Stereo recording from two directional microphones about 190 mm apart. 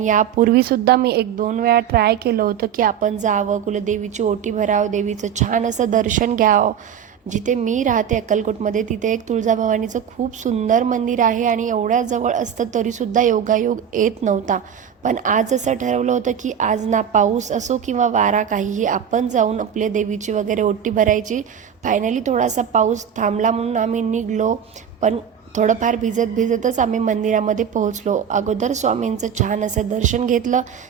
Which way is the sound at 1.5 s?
45° right (ahead or behind).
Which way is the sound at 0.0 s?
40° right (ahead or behind).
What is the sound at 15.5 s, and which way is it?
A woman's voice, 40° right (ahead or behind).